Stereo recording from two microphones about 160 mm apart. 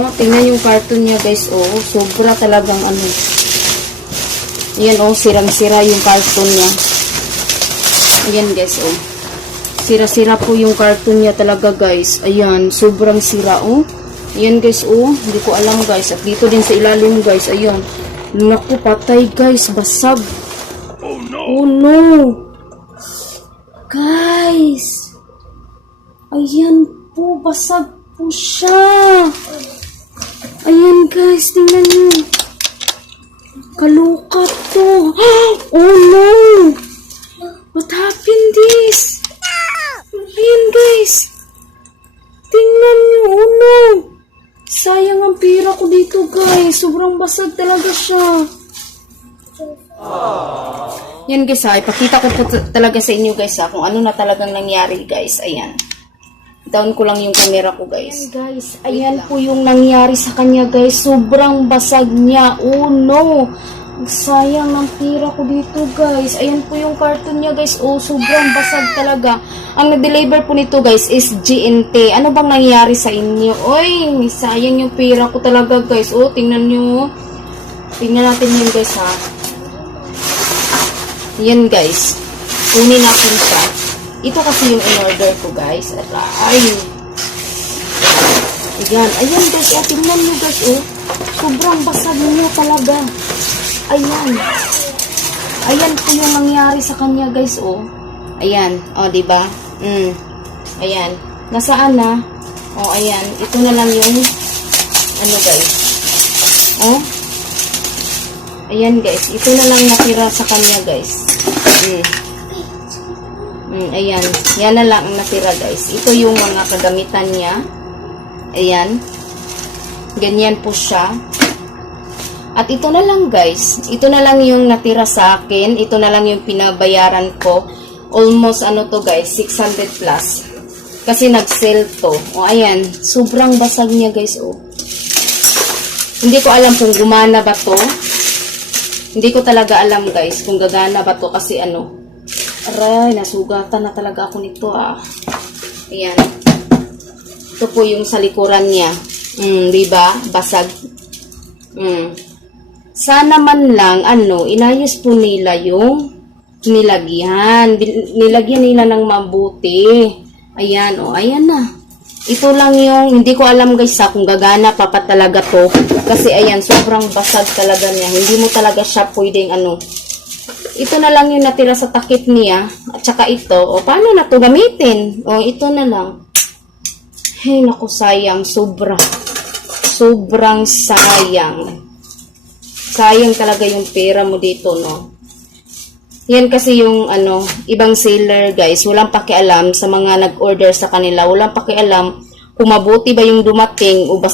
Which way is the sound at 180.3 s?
40° left (ahead or behind).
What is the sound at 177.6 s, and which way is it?
A woman's voice, 55° left (ahead or behind).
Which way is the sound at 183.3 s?
55° left (ahead or behind).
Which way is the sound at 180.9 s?
55° left (ahead or behind).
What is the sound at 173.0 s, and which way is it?
A woman's voice, 60° left (ahead or behind).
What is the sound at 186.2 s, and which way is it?
A woman's voice, 55° left (ahead or behind).